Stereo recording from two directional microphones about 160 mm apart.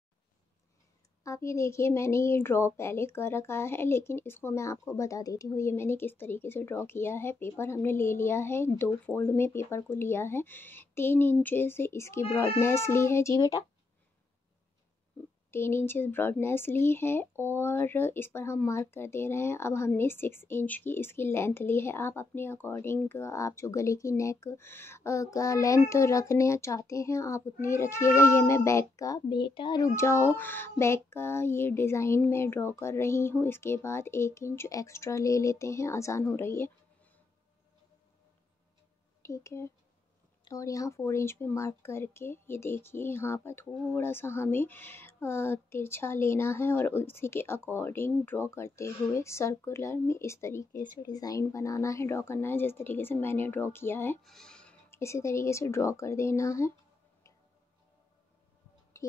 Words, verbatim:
आप ये देखिए मैंने ये ड्रॉ पहले कर रखा है, लेकिन इसको मैं आपको बता देती हूँ ये मैंने किस तरीके से ड्रॉ किया है। पेपर हमने ले लिया है, दो फोल्ड में पेपर को लिया है, तीन इंचेस इसकी ब्रॉडनेस ली है। जी बेटा, टेन इंचेस ब्रॉडनेस ली है और इस पर हम मार्क कर दे रहे हैं। अब हमने सिक्स इंच की इसकी लेंथ ली है। आप अपने अकॉर्डिंग, आप जो गले की नेक का लेंथ रखने चाहते हैं आप उतनी रखिएगा। ये मैं बैक का, बेटा रुक जाओ, बैक का ये डिज़ाइन मैं ड्रॉ कर रही हूँ। इसके बाद एक इंच एक्स्ट्रा ले लेते हैं, आसान हो रही है, ठीक है। और यहाँ फोर इंच पे मार्क करके ये देखिए यहाँ पर थोड़ा सा हमें तिरछा लेना है और उसी के अकॉर्डिंग ड्रॉ करते हुए सर्कुलर में इस तरीके से डिज़ाइन बनाना है, ड्रॉ करना है। जिस तरीके से मैंने ड्रॉ किया है इसी तरीके से ड्रॉ कर देना है।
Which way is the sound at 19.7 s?
15° left (ahead or behind).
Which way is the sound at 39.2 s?
15° left (ahead or behind).